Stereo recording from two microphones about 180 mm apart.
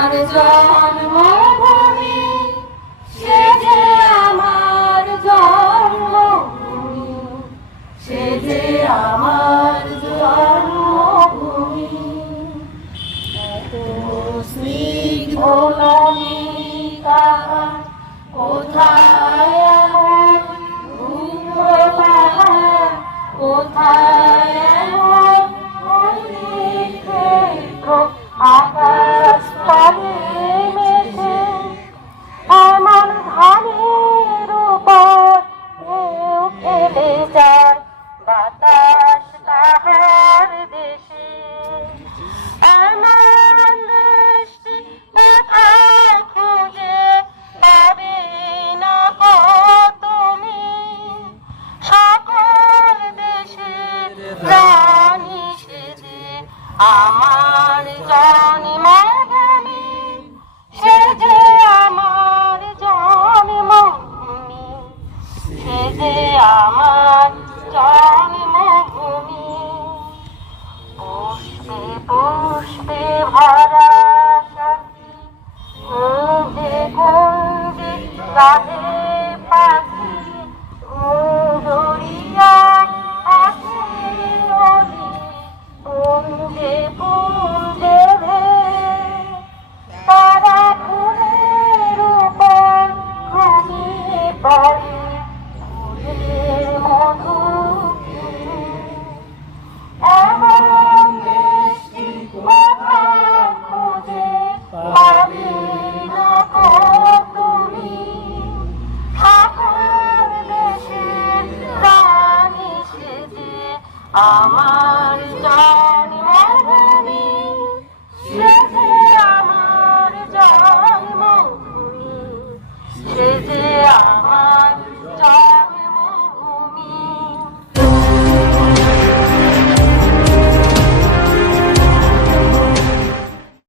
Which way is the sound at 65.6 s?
35° right (ahead or behind).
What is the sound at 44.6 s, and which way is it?
Yodeling, 90° right.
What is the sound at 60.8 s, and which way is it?
Music, 50° right (ahead or behind).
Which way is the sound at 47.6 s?
80° right.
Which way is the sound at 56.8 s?
50° right (ahead or behind).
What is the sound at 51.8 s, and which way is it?
Female singing, 80° right.